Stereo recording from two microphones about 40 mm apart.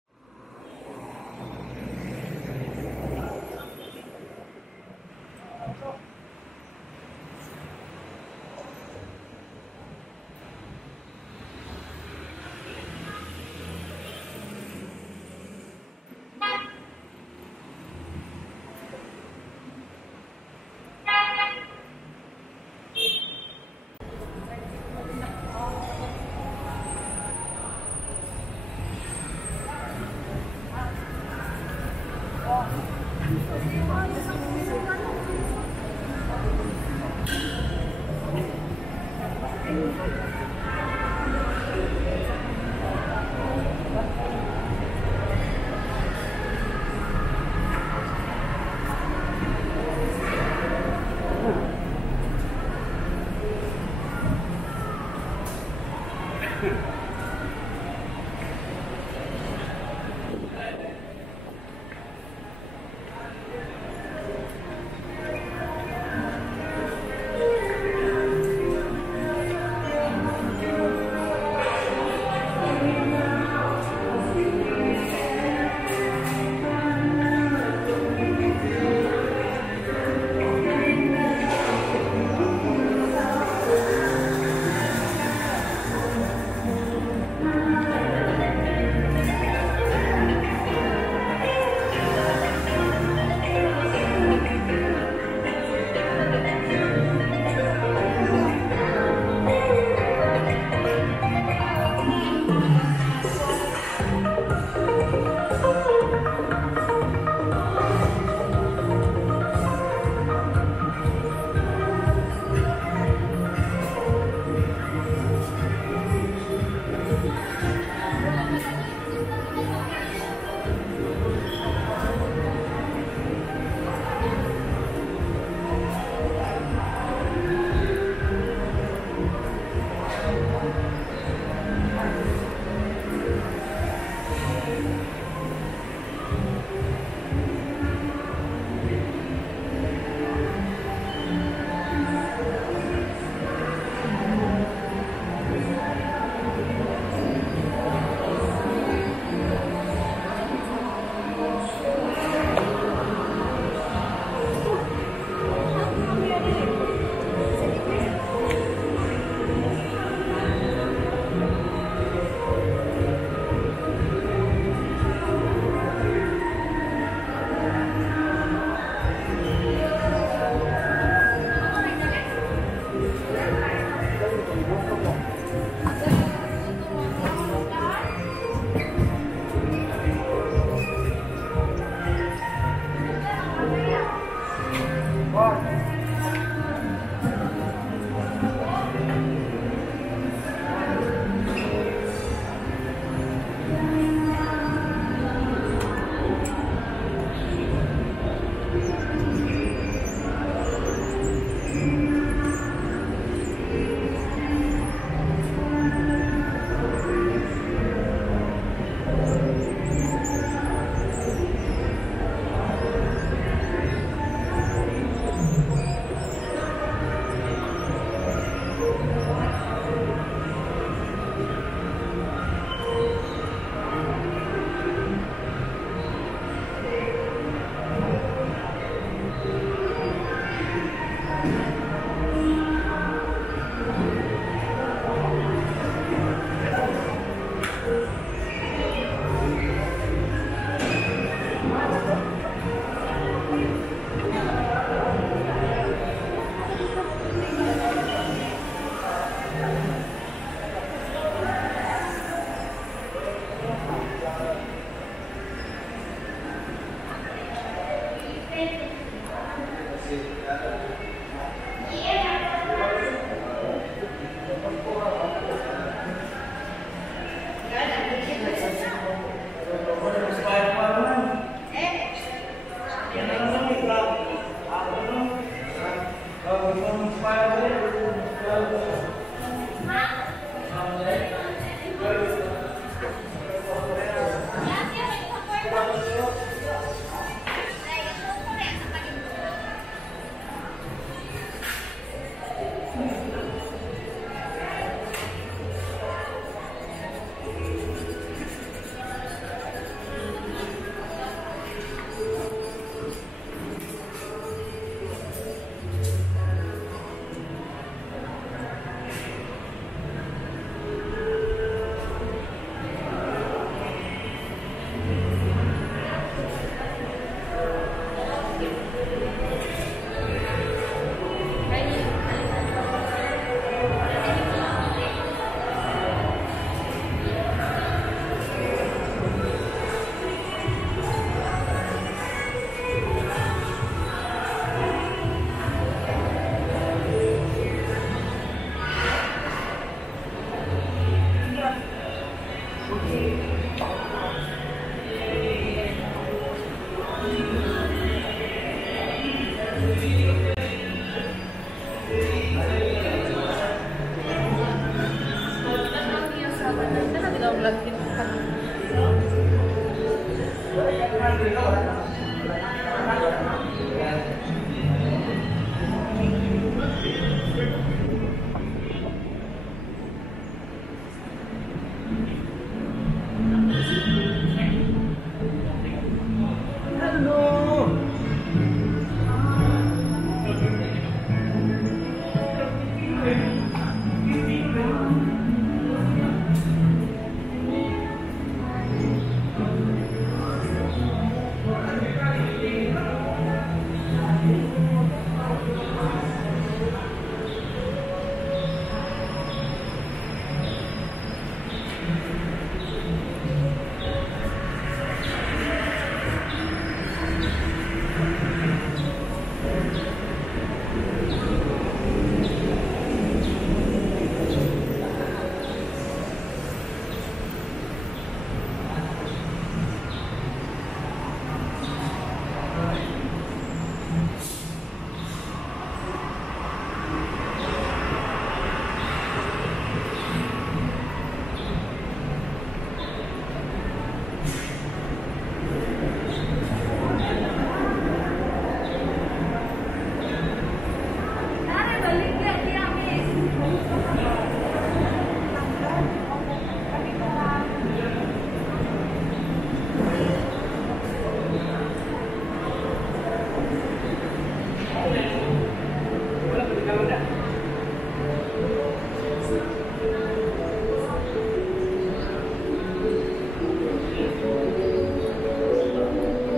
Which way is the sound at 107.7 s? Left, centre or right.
Centre.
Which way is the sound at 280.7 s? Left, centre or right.
Centre.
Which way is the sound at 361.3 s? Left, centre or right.
Centre.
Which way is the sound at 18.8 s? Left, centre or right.
Centre.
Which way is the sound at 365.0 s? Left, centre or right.
Centre.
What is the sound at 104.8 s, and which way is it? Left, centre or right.
Music, centre.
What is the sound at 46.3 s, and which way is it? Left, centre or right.
Music, centre.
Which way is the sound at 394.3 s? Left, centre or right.
Centre.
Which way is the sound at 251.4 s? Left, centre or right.
Centre.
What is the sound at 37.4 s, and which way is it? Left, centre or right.
Music, centre.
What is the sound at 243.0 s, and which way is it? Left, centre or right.
Music, centre.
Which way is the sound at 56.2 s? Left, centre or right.
Centre.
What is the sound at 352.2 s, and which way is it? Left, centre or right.
Music, centre.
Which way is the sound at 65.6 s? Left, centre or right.
Centre.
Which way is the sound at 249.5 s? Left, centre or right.
Centre.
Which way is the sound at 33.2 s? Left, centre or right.
Centre.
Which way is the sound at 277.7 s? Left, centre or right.
Centre.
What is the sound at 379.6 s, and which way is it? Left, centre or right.
Music, left.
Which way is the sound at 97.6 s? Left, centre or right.
Centre.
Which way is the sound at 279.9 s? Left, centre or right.
Centre.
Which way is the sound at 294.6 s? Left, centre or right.
Centre.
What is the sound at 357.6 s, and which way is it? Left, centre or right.
Chatter, centre.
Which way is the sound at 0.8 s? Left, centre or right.
Centre.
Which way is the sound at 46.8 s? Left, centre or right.
Centre.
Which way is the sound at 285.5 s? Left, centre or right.
Centre.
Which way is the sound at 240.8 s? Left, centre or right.
Centre.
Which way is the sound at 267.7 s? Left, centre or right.
Centre.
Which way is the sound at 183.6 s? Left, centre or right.
Centre.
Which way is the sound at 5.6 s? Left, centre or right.
Centre.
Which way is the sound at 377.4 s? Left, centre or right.
Centre.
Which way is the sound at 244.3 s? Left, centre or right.
Centre.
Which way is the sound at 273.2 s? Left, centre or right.
Centre.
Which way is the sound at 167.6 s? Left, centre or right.
Centre.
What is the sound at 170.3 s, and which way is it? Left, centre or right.
Music, centre.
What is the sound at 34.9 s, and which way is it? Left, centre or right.
Vehicle, centre.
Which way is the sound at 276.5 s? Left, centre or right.
Centre.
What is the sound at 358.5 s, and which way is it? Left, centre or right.
Music, centre.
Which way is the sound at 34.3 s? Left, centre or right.
Centre.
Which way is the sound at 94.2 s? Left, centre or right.
Centre.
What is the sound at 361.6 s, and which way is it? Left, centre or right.
Horse, centre.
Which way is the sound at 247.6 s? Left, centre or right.
Centre.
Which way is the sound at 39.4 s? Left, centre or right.
Centre.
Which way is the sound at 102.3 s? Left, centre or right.
Centre.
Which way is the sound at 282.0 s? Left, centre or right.
Centre.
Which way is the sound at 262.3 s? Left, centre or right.
Centre.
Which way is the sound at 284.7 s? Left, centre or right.
Centre.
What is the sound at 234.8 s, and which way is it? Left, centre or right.
Music, centre.